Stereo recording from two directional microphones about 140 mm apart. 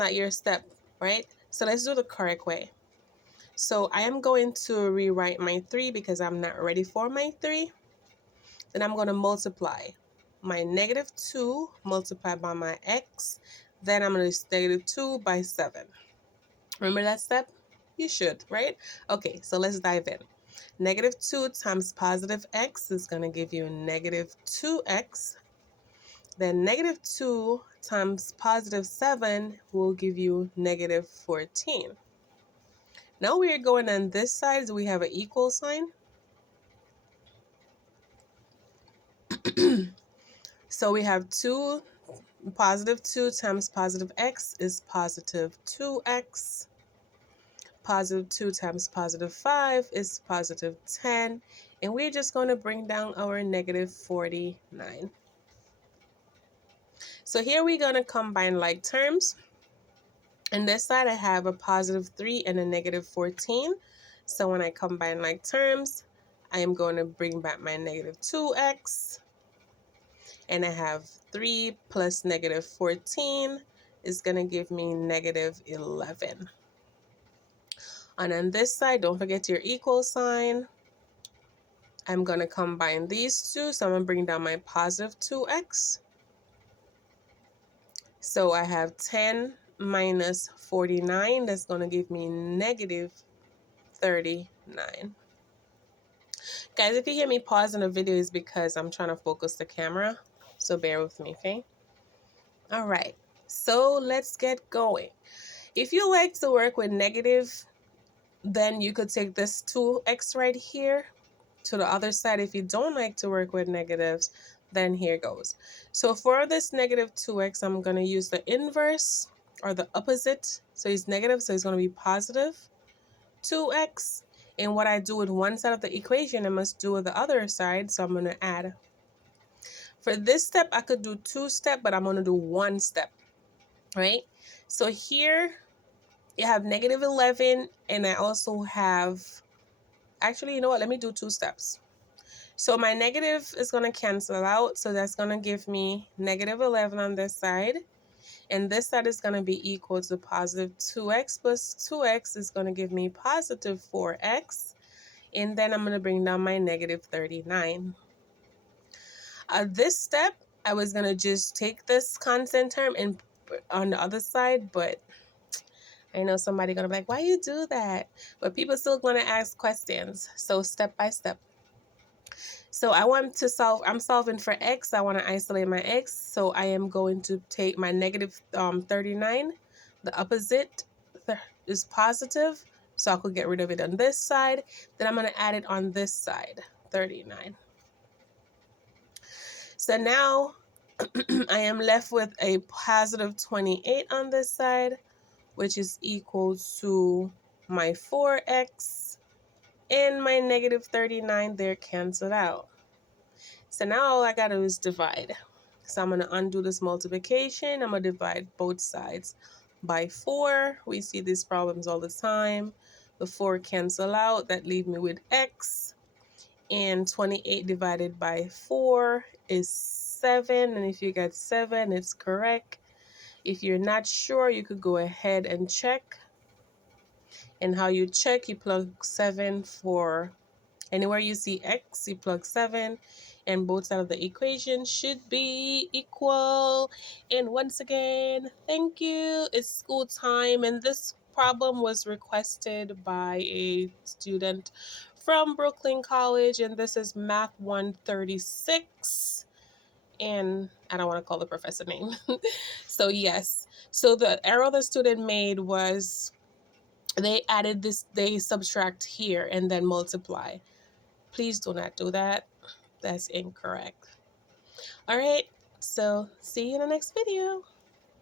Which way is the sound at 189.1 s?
25° left (ahead or behind).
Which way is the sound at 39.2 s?
20° left (ahead or behind).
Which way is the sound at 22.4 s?
25° left (ahead or behind).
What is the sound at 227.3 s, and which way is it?
A woman's voice, 25° left (ahead or behind).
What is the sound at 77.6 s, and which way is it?
A woman's voice, 25° left (ahead or behind).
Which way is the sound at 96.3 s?
25° left (ahead or behind).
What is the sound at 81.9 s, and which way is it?
A woman's voice, 25° left (ahead or behind).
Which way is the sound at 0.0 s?
30° left (ahead or behind).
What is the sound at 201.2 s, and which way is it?
A woman's voice, 25° left (ahead or behind).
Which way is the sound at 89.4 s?
20° left (ahead or behind).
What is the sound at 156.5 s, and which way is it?
A woman's voice, 25° left (ahead or behind).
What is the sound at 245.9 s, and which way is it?
Speech, 35° left (ahead or behind).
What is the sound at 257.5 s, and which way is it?
A woman's voice, 35° left (ahead or behind).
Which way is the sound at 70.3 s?
25° left (ahead or behind).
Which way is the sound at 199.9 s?
20° left (ahead or behind).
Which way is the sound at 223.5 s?
25° left (ahead or behind).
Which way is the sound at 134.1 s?
25° left (ahead or behind).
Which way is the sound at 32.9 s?
25° left (ahead or behind).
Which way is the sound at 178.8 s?
20° left (ahead or behind).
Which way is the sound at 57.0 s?
30° left (ahead or behind).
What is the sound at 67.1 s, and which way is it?
A woman's voice, 25° left (ahead or behind).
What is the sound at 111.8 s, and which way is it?
Speech, 25° left (ahead or behind).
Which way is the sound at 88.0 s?
25° left (ahead or behind).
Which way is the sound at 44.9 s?
25° left (ahead or behind).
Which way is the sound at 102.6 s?
25° left (ahead or behind).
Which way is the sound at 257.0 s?
30° left (ahead or behind).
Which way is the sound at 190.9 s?
15° left (ahead or behind).